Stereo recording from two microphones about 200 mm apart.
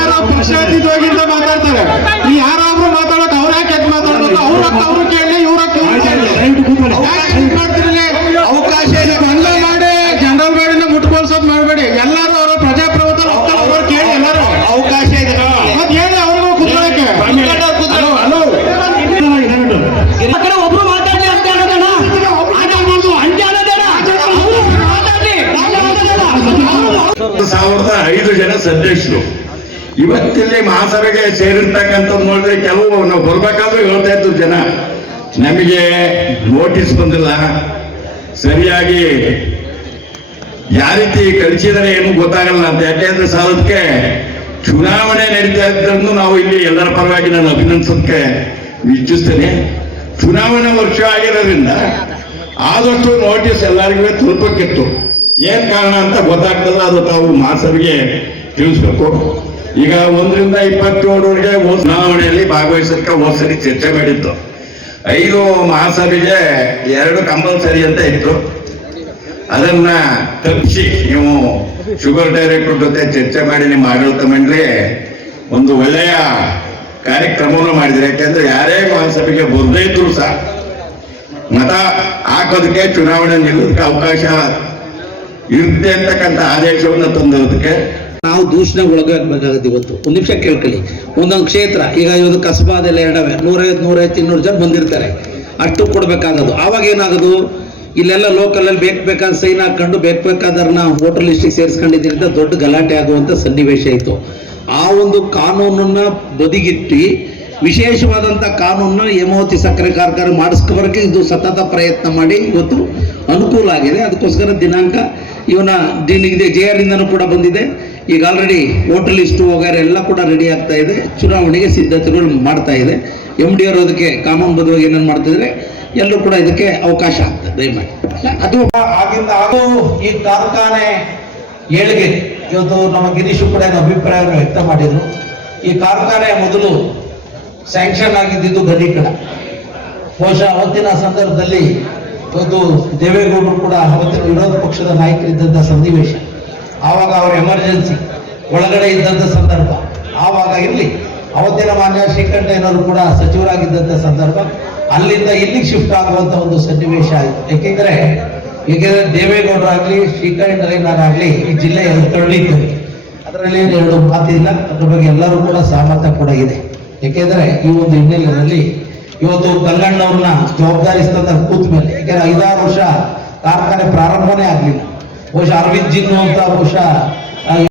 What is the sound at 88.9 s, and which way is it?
A man's voice, 50° left (ahead or behind).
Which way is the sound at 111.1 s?
50° left (ahead or behind).